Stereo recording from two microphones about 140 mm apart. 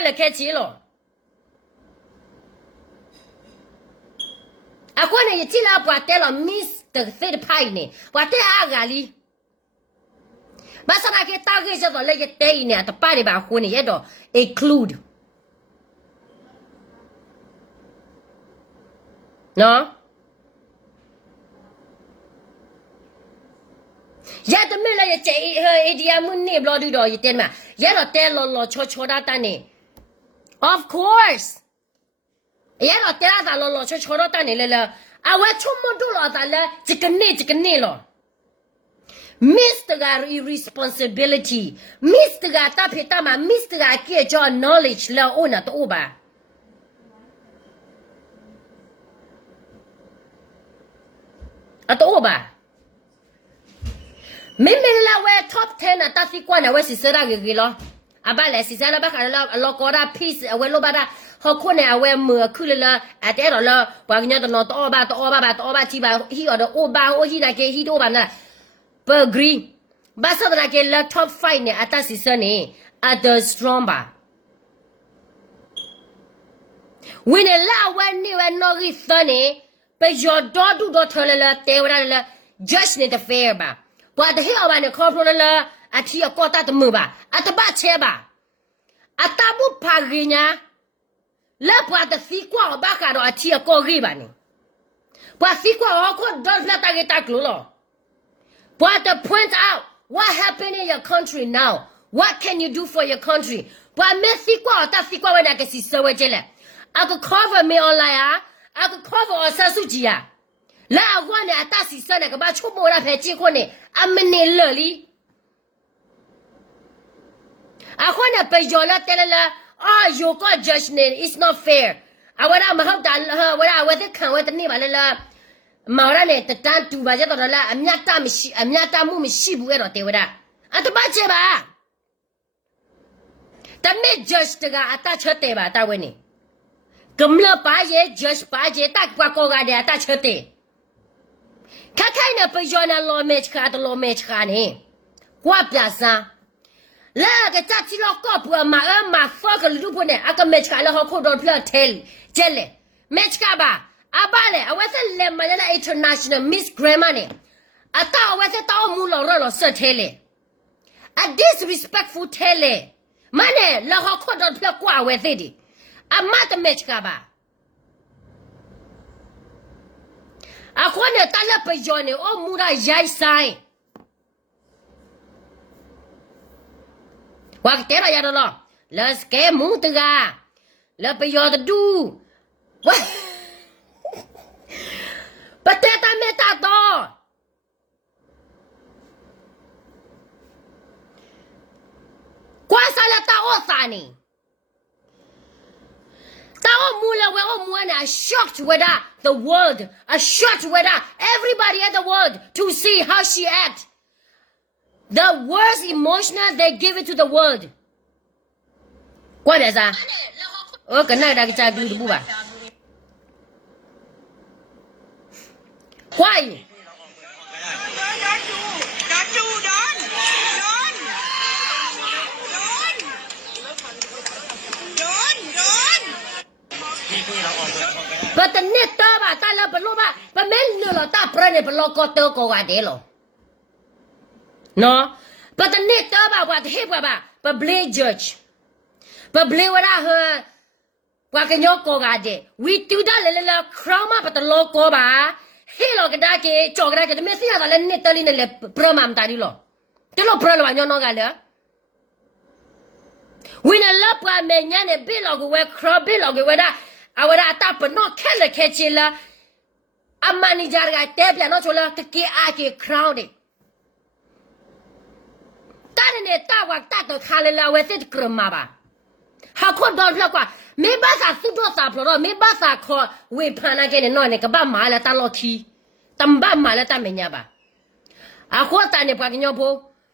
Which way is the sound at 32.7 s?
20° left (ahead or behind).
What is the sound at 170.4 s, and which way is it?
A woman's voice, 15° left (ahead or behind).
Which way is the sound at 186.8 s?
10° left (ahead or behind).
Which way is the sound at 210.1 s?
35° right (ahead or behind).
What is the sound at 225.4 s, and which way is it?
Music, centre (ahead or behind).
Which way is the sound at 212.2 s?
30° right (ahead or behind).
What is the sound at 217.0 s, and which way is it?
Vehicle, centre (ahead or behind).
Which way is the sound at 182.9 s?
20° left (ahead or behind).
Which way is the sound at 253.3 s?
15° left (ahead or behind).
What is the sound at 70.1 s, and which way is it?
A woman's voice, 15° left (ahead or behind).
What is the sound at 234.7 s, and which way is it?
A woman's voice, 5° left (ahead or behind).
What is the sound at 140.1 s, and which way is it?
A woman's voice, 15° left (ahead or behind).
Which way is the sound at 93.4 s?
10° left (ahead or behind).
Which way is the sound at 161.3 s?
20° left (ahead or behind).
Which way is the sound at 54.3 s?
15° left (ahead or behind).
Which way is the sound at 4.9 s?
15° left (ahead or behind).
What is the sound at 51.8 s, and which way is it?
A woman's voice, 15° left (ahead or behind).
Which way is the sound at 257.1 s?
15° left (ahead or behind).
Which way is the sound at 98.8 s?
10° left (ahead or behind).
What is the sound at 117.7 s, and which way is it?
A woman's voice, 15° left (ahead or behind).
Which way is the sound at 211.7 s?
30° right (ahead or behind).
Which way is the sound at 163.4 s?
15° left (ahead or behind).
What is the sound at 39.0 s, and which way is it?
A woman's voice, 15° left (ahead or behind).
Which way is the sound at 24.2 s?
15° left (ahead or behind).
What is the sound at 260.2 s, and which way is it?
A woman's voice, 15° left (ahead or behind).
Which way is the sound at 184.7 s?
Centre (ahead or behind).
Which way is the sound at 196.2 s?
10° left (ahead or behind).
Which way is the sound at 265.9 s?
15° left (ahead or behind).